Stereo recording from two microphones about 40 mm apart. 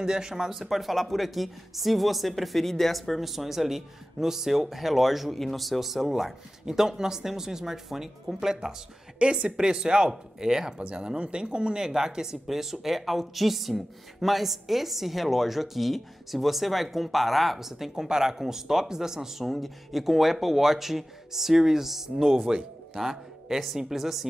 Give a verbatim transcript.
atender a chamada, você pode falar por aqui, se você preferir, der as permissões ali no seu relógio e no seu celular. Então, nós temos um smartphone completaço. Esse preço é alto? É, rapaziada, não tem como negar que esse preço é altíssimo. Mas esse relógio aqui, se você vai comparar, você tem que comparar com os tops da Samsung e com o Apple Watch Series novo aí, tá? É simples assim.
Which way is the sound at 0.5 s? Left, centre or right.
Centre.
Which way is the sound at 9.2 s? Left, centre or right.
Right.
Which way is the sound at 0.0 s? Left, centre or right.
Centre.